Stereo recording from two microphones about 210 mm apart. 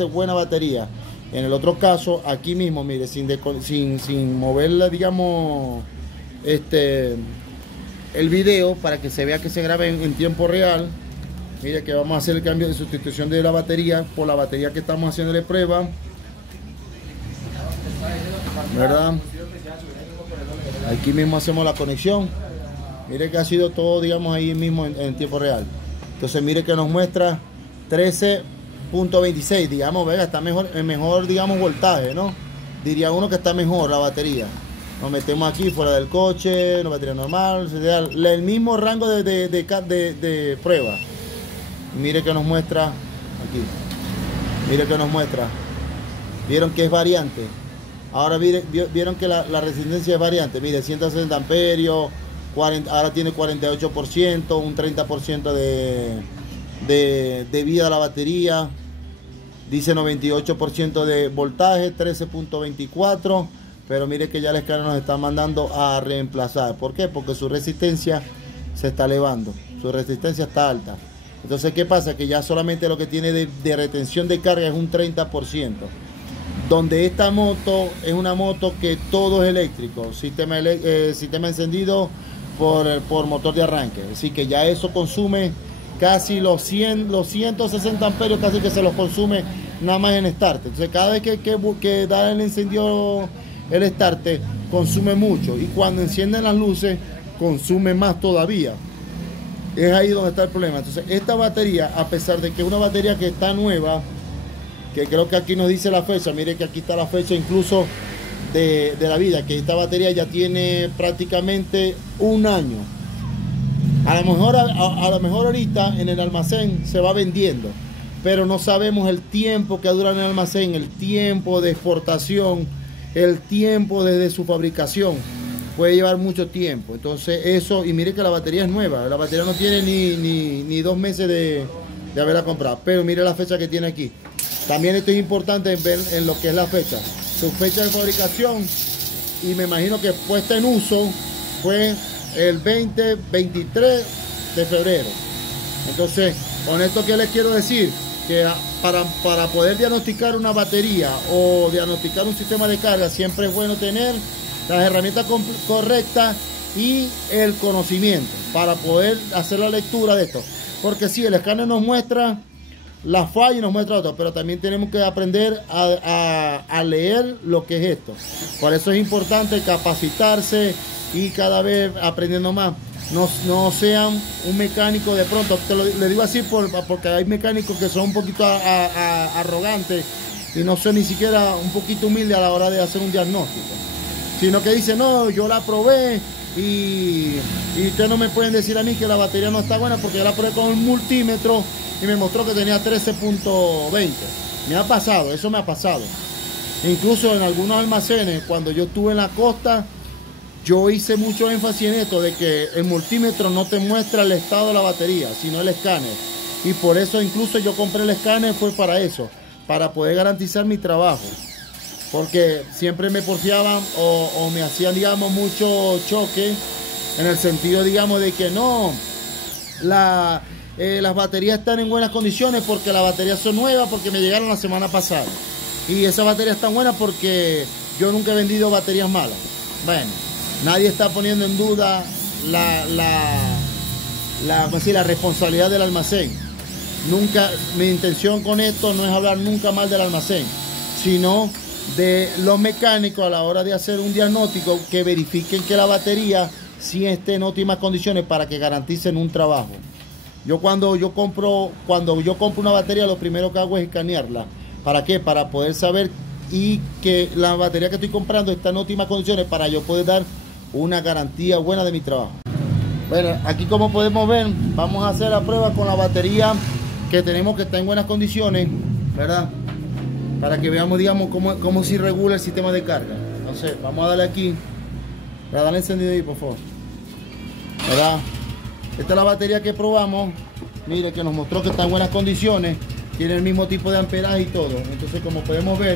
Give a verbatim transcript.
buena batería. En el otro caso, aquí mismo, mire, sin, sin, sin moverla, digamos, este, el video para que se vea que se grabe en, en tiempo real. Mire que vamos a hacer el cambio de sustitución de la batería por la batería que estamos haciéndole prueba, ¿verdad? Aquí mismo hacemos la conexión. Mire que ha sido todo, digamos, ahí mismo en, en tiempo real. Entonces mire que nos muestra trece punto veintiséis, digamos, venga, está mejor, el mejor, digamos, voltaje, ¿no? Diría uno que está mejor la batería. Nos metemos aquí fuera del coche, la batería normal, el mismo rango de, de, de, de, de prueba. Mire que nos muestra aquí. Mire que nos muestra. Vieron que es variante. Ahora mire, vieron que la, la resistencia es variante. Mire, ciento sesenta amperios, cuarenta, ahora tiene cuarenta y ocho por ciento, un treinta por ciento de, de, de vida a la batería. Dice noventa y ocho por ciento de voltaje, trece punto veinticuatro. Pero mire que ya el escáner nos está mandando a reemplazar. ¿Por qué? Porque su resistencia se está elevando. Su resistencia está alta. Entonces, ¿qué pasa? Que ya solamente lo que tiene de, de retención de carga es un treinta por ciento. Donde esta moto es una moto que todo es eléctrico. Sistema, eh, sistema encendido por, por motor de arranque. Así que ya eso consume casi los, cien, los ciento sesenta amperios, casi que se los consume nada más en start. Entonces, cada vez que, que, que da el encendido el start, consume mucho. Y cuando encienden las luces, consume más todavía. Es ahí donde está el problema. Entonces, esta batería, a pesar de que es una batería que está nueva, que creo que aquí nos dice la fecha, mire que aquí está la fecha incluso de, de la vida, que esta batería ya tiene prácticamente un año. A lo mejor, a, a lo mejor ahorita en el almacén se va vendiendo, pero no sabemos el tiempo que dura en el almacén, el tiempo de exportación, el tiempo desde su fabricación. Puede llevar mucho tiempo. Entonces eso, y mire que la batería es nueva, la batería no tiene ni, ni, ni dos meses de, de haberla comprado, pero mire la fecha que tiene aquí. También esto es importante en ver en lo que es la fecha, su fecha de fabricación, y me imagino que puesta en uso fue el veinte veintitrés de febrero. Entonces, con esto que les quiero decir, que para, para poder diagnosticar una batería o diagnosticar un sistema de carga, siempre es bueno tener las herramientas correctas y el conocimiento para poder hacer la lectura de esto. Porque sí, el escáner nos muestra la falla y nos muestra otro, pero también tenemos que aprender a, a, a leer lo que es esto. Por eso es importante capacitarse y cada vez aprendiendo más. No, no sean un mecánico de pronto, te lo le digo así por, porque hay mecánicos que son un poquito a, a, a, arrogantes y no son ni siquiera un poquito humildes a la hora de hacer un diagnóstico, sino que dicen, no, yo la probé y, y ustedes no me pueden decir a mí que la batería no está buena porque yo la probé con un multímetro y me mostró que tenía trece punto veinte. Me ha pasado, eso me ha pasado. Incluso en algunos almacenes, cuando yo estuve en la costa, yo hice mucho énfasis en esto, de que el multímetro no te muestra el estado de la batería, sino el escáner. Y por eso incluso yo compré el escáner, fue para eso, para poder garantizar mi trabajo. Porque siempre me porfiaban o, o me hacían, digamos, mucho choque, en el sentido, digamos, de que no, la, eh, las baterías están en buenas condiciones porque las baterías son nuevas, porque me llegaron la semana pasada. Y esas baterías están buenas porque yo nunca he vendido baterías malas. Bueno, nadie está poniendo en duda la, la, la, así, la responsabilidad del almacén. Nunca, mi intención con esto no es hablar nunca mal del almacén, sino de los mecánicos a la hora de hacer un diagnóstico, que verifiquen que la batería sí esté en óptimas condiciones para que garanticen un trabajo. Yo cuando yo compro, cuando yo compro una batería, lo primero que hago es escanearla. ¿Para qué? Para poder saber y que la batería que estoy comprando está en óptimas condiciones para yo poder dar una garantía buena de mi trabajo. Bueno, aquí como podemos ver, vamos a hacer la prueba con la batería que tenemos, que está en buenas condiciones, ¿verdad? Para que veamos, digamos, cómo, cómo se regula el sistema de carga. Entonces, vamos a darle aquí, para darle encendido ahí, por favor, ¿verdad? Esta es la batería que probamos. Mire que nos mostró que está en buenas condiciones, tiene el mismo tipo de amperaje y todo. Entonces, como podemos ver,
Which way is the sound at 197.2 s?
40° left (ahead or behind).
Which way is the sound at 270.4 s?
55° left (ahead or behind).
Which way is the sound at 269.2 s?
55° left (ahead or behind).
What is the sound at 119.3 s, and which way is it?
Speech, 35° left (ahead or behind).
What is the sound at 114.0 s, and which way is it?
A man's voice, 35° left (ahead or behind).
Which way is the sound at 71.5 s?
40° left (ahead or behind).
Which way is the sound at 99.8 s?
40° left (ahead or behind).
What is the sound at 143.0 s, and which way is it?
A man's voice, 45° left (ahead or behind).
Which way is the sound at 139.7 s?
45° left (ahead or behind).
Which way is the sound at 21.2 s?
45° left (ahead or behind).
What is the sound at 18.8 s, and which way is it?
Speech, 50° left (ahead or behind).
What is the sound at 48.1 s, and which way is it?
Speech, 35° left (ahead or behind).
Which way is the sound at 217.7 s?
40° left (ahead or behind).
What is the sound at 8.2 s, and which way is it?
Speech, 50° left (ahead or behind).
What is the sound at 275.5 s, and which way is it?
A man's voice, 45° left (ahead or behind).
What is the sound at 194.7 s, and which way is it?
Speech, 45° left (ahead or behind).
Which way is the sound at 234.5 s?
40° left (ahead or behind).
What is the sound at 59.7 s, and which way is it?
Speech, 35° left (ahead or behind).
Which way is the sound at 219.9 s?
45° left (ahead or behind).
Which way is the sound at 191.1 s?
40° left (ahead or behind).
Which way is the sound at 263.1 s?
15° left (ahead or behind).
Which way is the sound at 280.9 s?
25° left (ahead or behind).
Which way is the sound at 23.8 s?
40° left (ahead or behind).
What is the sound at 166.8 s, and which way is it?
Speech, 40° left (ahead or behind).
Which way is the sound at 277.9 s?
35° left (ahead or behind).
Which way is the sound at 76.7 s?
35° left (ahead or behind).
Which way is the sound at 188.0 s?
45° left (ahead or behind).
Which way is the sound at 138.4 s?
45° left (ahead or behind).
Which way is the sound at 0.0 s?
30° left (ahead or behind).